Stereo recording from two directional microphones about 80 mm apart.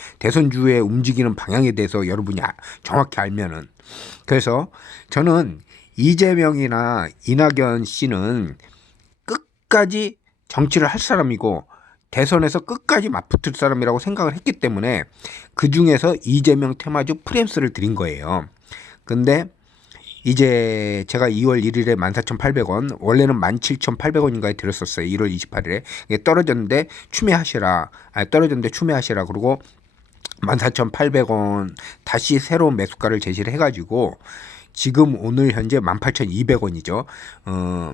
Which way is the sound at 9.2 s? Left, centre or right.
Left.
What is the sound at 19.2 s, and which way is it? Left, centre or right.
Speech, left.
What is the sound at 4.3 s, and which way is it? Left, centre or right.
Speech, left.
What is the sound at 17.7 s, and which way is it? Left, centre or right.
Speech, left.